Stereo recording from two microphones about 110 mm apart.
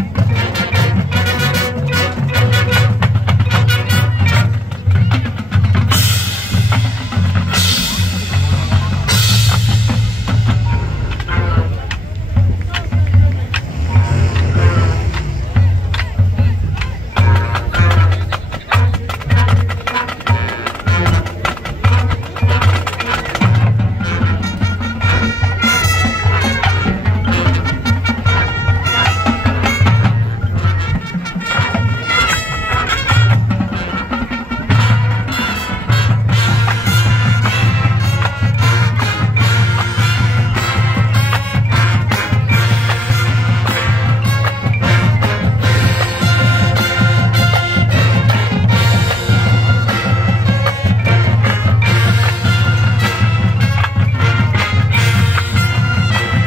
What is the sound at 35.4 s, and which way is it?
Music, 55° left (ahead or behind).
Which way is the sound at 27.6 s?
30° left (ahead or behind).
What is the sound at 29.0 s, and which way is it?
Music, 5° right (ahead or behind).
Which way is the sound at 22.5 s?
5° left (ahead or behind).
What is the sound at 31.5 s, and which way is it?
Music, 15° left (ahead or behind).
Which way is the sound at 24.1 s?
30° left (ahead or behind).